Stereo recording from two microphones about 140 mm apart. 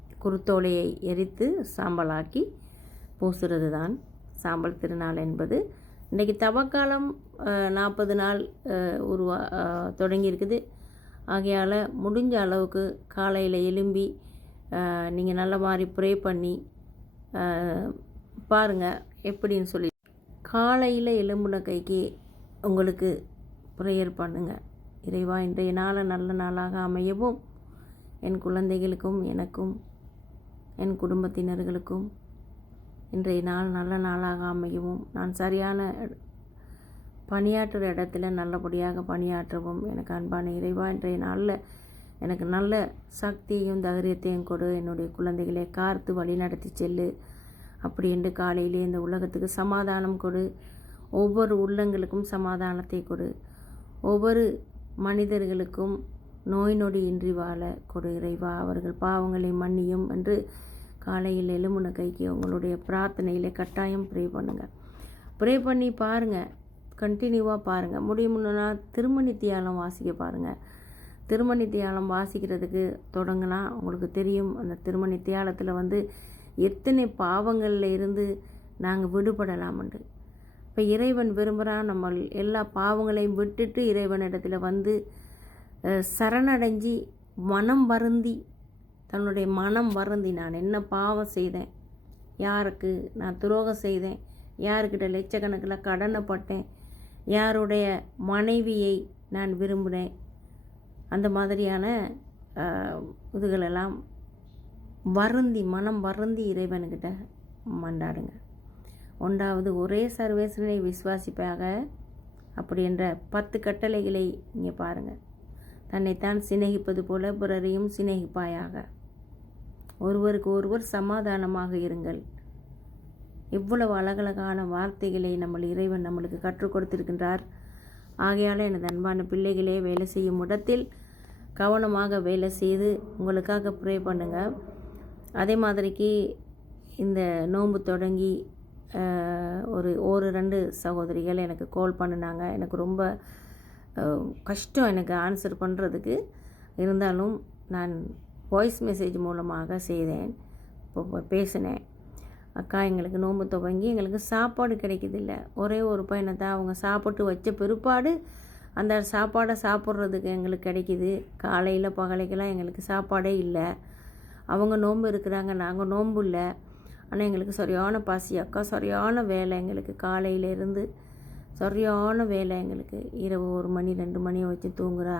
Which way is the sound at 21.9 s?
15° right (ahead or behind).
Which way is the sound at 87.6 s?
25° right (ahead or behind).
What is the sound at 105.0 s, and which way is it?
Speech, 20° right (ahead or behind).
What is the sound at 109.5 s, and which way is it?
A woman's voice, 20° right (ahead or behind).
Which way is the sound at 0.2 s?
20° right (ahead or behind).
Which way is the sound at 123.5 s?
20° right (ahead or behind).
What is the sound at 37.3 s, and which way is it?
A woman's voice, 20° right (ahead or behind).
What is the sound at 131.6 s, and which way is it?
Speech, 20° right (ahead or behind).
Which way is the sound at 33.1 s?
20° right (ahead or behind).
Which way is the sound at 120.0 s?
15° right (ahead or behind).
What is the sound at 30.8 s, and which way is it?
A woman's voice, 20° right (ahead or behind).